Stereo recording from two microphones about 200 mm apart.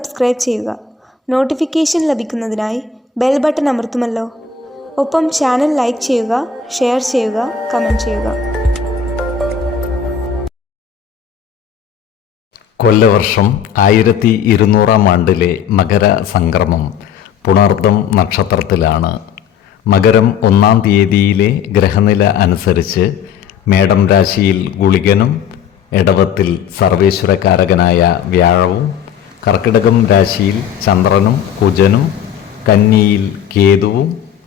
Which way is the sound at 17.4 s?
50° left (ahead or behind).